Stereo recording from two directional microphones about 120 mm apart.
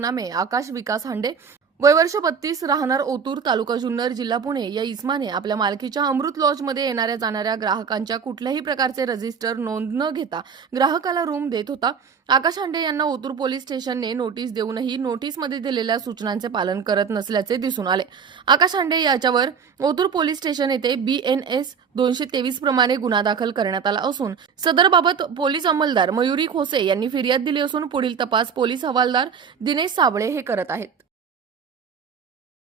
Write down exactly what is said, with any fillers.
नामे आकाश विकास हांडे, वय वर्ष बत्तीस, राहणार ओतूर, तालुका जुन्नर, जिल्हा पुणे या इसमाने आपल्या मालकीच्या अमृत लॉजमध्ये येणाऱ्या जाणाऱ्या ग्राहकांच्या कुठल्याही प्रकारचे रजिस्टर नोंद न घेता ग्राहकाला रूम देत होता। आकाश हांडे यांना ओतूर पोलीस स्टेशनने नोटीस देऊनही नोटीसमध्ये दिलेल्या सूचनांचे पालन करत नसल्याचे दिसून आले। आकाश हांडे याच्यावर ओतूर पोलीस स्टेशन येथे बी एन एस दोनशे तेवीस प्रमाणे गुन्हा दाखल करण्यात आला असून सदरबाबत पोलीस अंमलदार मयुरी खोसे यांनी फिर्याद दिली असून पुढील तपास पोलीस हवालदार दिनेश साबळे हे करत आहेत।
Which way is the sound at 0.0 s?
30° right (ahead or behind).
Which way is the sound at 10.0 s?
40° right (ahead or behind).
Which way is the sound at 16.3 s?
35° right (ahead or behind).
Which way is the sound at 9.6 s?
20° right (ahead or behind).